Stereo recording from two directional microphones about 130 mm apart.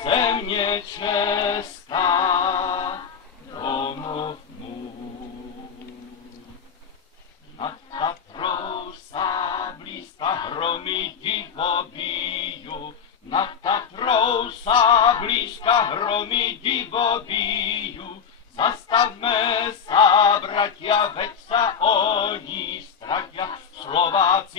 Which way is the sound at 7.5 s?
40° left (ahead or behind).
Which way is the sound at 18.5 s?
40° left (ahead or behind).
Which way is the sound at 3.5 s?
35° left (ahead or behind).